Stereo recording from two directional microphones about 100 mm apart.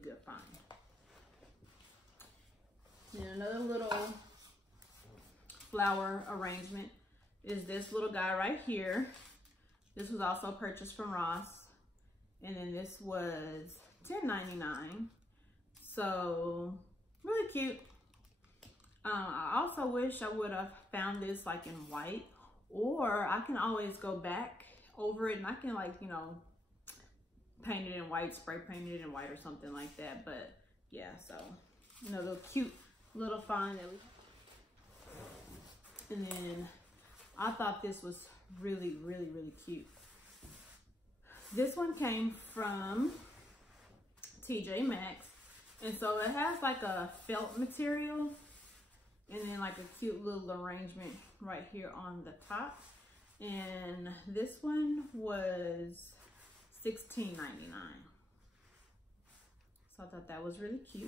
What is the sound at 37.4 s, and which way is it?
Speech, 25° left (ahead or behind).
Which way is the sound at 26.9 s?
20° left (ahead or behind).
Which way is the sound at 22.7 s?
20° left (ahead or behind).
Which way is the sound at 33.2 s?
15° left (ahead or behind).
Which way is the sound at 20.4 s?
20° left (ahead or behind).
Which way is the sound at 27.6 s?
20° left (ahead or behind).